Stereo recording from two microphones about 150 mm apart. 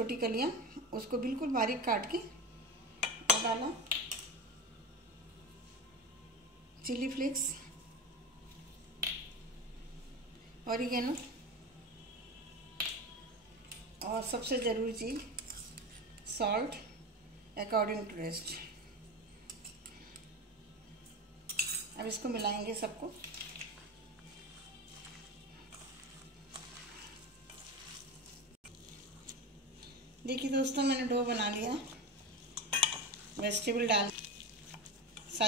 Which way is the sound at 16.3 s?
90° right.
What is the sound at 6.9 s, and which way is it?
A woman's voice, 70° right (ahead or behind).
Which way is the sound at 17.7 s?
80° right.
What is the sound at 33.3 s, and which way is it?
Speech, 90° right.